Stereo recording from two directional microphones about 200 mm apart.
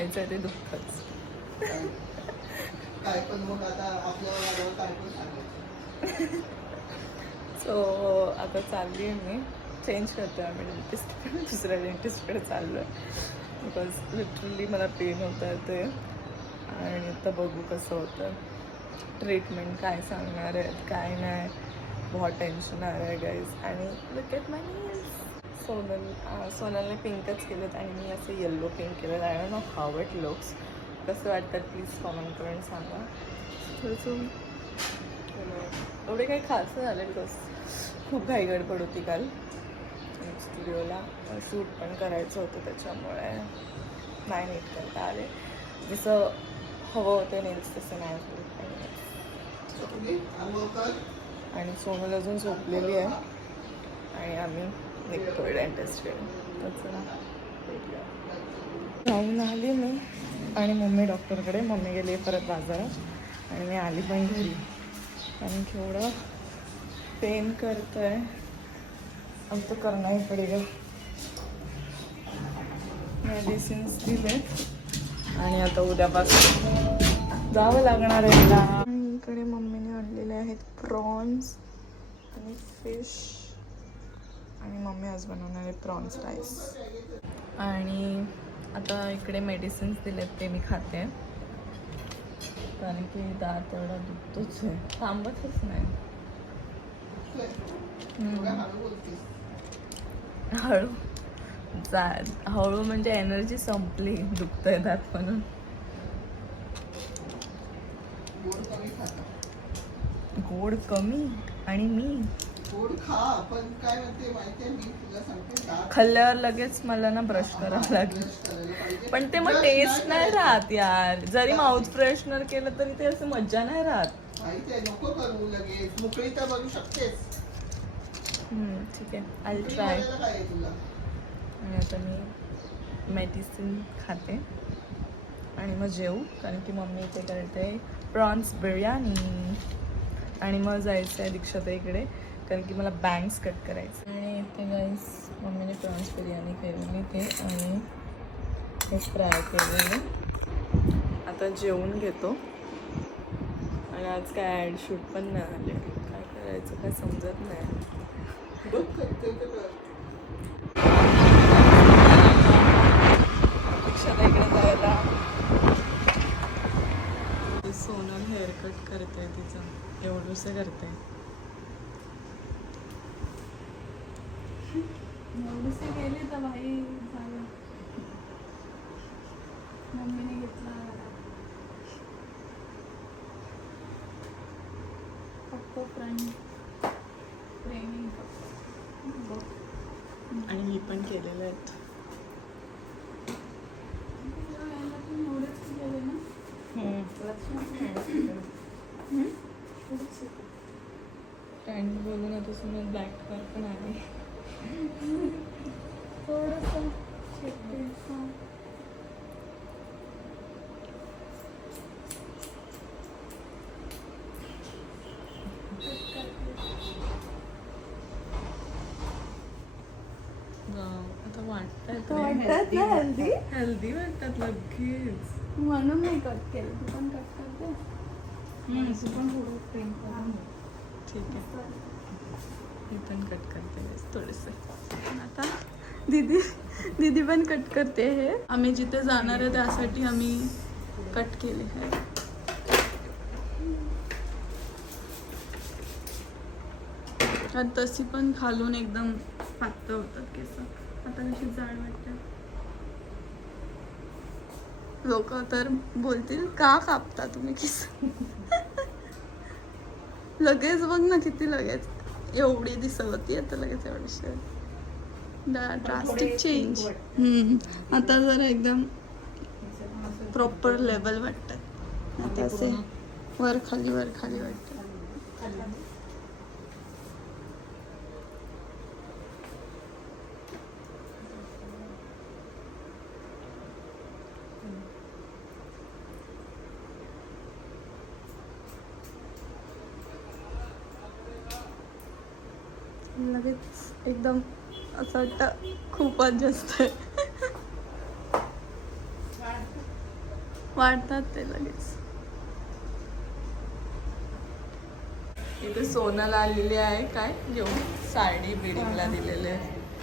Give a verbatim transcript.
ते दुःखच. काय पण मग आता आपल्याला काय पण सांगायचं. सो आता चालली आहे मी, चेंज करते आम्ही डेंटिस्ट, दुसऱ्या डेंटिस्टकडे चाललो आहे बिकॉज लिटरली मला पेन होत आहे ते. आणि आता बघू कसं होतं, ट्रीटमेंट काय सांगणार आहेत काय नाही, बहुत टेन्शन आ रहा है गाइज. आणि look at my nails. Sonal सोनलने पिंकच केलेत आणि मी असं येल्लो पिंक केलेलं. I don't know how it looks. कसं वाटतं प्लीज कॉमेंट करून सांगा. थोडंसं एवढे काही खास नाही झालं बिकॉज खूप घाई गडबड होती काल. स्टुडिओला शूट पण करायचं होतं त्याच्यामुळे नाही नीट करता आले. जसं हवं होतं नेल्स तसं नाही झालं. आणि सोनल अजून झोपलेली आहे आणि आम्ही निघतोय डेंटिस्टकडे. जाऊन आली मी आणि मम्मी डॉक्टरकडे. मम्मी गेली परत बाजारात आणि मी आली पण घरी आणि थोडं पेन करत आहे. अब तो करना ही पडेगा. मेडिसिन्स दिले आणि आता उद्यापासून जावं लागणार आहे मला. आणि इकडे मम्मीने आणलेले आहेत प्रॉन्स आणि फिश आणि मम्मी आज बनवणार आहे प्रॉन्स राईस. आणि आता इकडे मेडिसिन्स दिलेत ते मी खाते कारण की दात एवढा दुखतोच आहे, थांबतच नाही. हळू जा हळू म्हणजे एनर्जी संपली, दुखतंय दात म्हणून. गोड कमी आणि मी गोड खा पण काय म्हणते माहिती आहे मी तुला सांगते खाल्ल्यावर लगेच मला ना ब्रश करावं लागेल पण ते मग टेस्ट नाही राहत यार. जरी माउथ फ्रेशनर केलं तरी ते असं मज्जा नाही राहत. माहिती आहे नको करू लगेच, मोकळी तर बनवू शकतेस. हम्म ठीक आहे, आय ट्राय. आणि आता मी मेडिसिन खाते आणि मग जेवू कारण की मम्मी इथे करते प्रॉन्स बिर्याणी. आणि मग जायचं आहे दीक्षाताईकडे कारण की मला बँग्स कट करायचं. आणि इथे गाईस मम्मीने प्रॉन्स बिर्याणी केलेली ते आणि हे फ्राय केलेले. आता जेवून घेतो. आणि आज काय ॲड शूट पण नाही आले, काय करायचं काय समजत नाही. दीक्षाताईकडे जायला सोनल हेअरकट करते, तिचं एवढंसं करते. एवढीसे गेले तर भाई झालं. मम्मीने घेतला फक्त फ्रेंड ट्रेनिंग आणि मी पण केलेलं आहेत. फ्रेंड बोलून आता समोर बॅकवर पण आहे थोडंसं आता वाटतात वाटतात ना हेल्दी हेल्दी वाटतात लगेच म्हणून मी कट केलं. तू पण कट करते तू पण थोडं फ्रेम कर. ठीक आहे मी पण कट करते थोडंसं. आता दीदी दीदी पण कट करते. हे आम्ही जिथे जाणार आहे त्यासाठी आम्ही कट केले आहे. आणि तशी पण खालून एकदम पातळ होतात केस. आता कशी जाड वाटतात. लोक तर बोलतील का कापता तुम्ही केस. लगेच बघ ना किती लगेच एवढी दिसत होती आता लगेच एवढी ड्रास्टिक चेंज. आता जरा एकदम प्रॉपर लेवल वाटतात. आता असे वर खाली वर खाली वाटतात. लगेच एकदम असं वाटतं खूपच जास्त वाढतात ते लगेच. इथे सोनाला आलेली आहे काय घेऊन साडी बिडिंगला दिलेले.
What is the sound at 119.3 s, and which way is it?
A woman's voice, 10° right (ahead or behind).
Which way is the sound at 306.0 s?
15° left (ahead or behind).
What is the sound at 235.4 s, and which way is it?
A woman's voice, 5° left (ahead or behind).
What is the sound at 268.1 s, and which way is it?
A woman's voice, 35° left (ahead or behind).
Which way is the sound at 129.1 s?
10° right (ahead or behind).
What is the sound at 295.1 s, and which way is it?
Speech, 10° right (ahead or behind).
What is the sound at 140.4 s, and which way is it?
A woman's voice, 10° right (ahead or behind).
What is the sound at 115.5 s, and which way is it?
A woman's voice, 10° right (ahead or behind).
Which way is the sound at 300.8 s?
Centre (ahead or behind).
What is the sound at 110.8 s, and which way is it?
A woman's voice, 10° right (ahead or behind).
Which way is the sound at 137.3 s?
15° right (ahead or behind).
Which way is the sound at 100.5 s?
10° right (ahead or behind).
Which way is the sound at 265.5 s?
25° left (ahead or behind).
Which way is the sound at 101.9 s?
10° right (ahead or behind).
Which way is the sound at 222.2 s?
Centre (ahead or behind).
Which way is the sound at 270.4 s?
30° left (ahead or behind).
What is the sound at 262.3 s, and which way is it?
A woman's voice, 20° left (ahead or behind).